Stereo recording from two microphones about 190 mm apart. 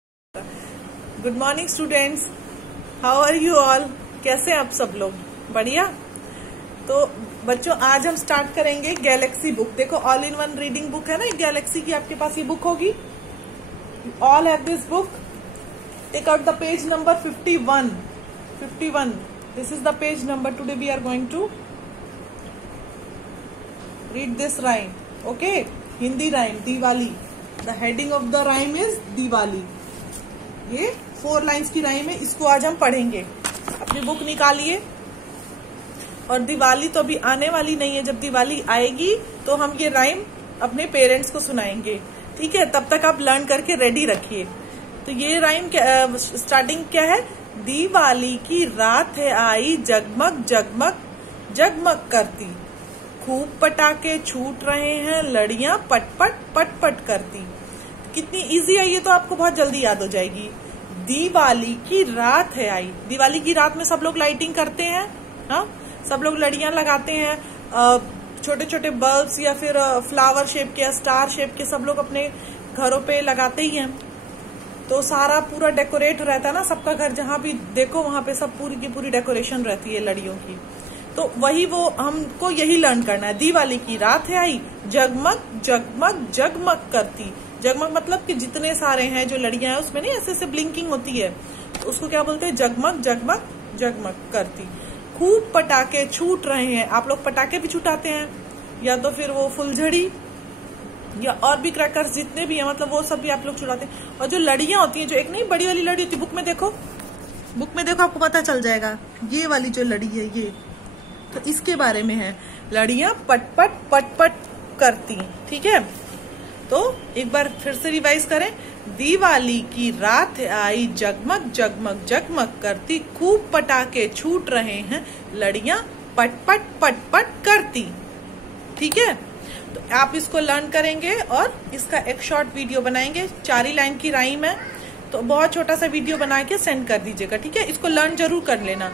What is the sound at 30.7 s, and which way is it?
A woman's voice, 20° left (ahead or behind).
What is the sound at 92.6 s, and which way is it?
A woman's voice, 10° left (ahead or behind).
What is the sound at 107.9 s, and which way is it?
Speech, 20° left (ahead or behind).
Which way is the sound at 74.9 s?
10° left (ahead or behind).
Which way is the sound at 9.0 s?
10° left (ahead or behind).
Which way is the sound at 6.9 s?
10° left (ahead or behind).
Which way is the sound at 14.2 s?
10° left (ahead or behind).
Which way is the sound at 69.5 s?
10° left (ahead or behind).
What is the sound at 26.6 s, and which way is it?
A woman's voice, 15° left (ahead or behind).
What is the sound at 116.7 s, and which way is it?
A woman's voice, 5° left (ahead or behind).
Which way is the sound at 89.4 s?
10° left (ahead or behind).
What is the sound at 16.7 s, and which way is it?
A woman's voice, 15° left (ahead or behind).